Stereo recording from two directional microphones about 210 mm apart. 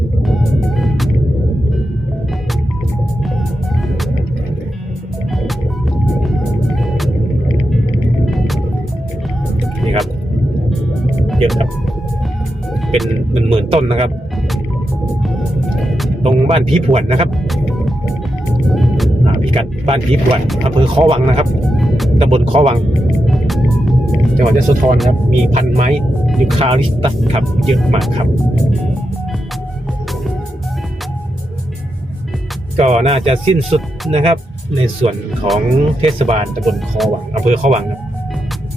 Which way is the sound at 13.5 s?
30° right (ahead or behind).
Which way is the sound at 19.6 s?
25° right (ahead or behind).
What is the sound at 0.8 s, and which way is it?
Music, centre (ahead or behind).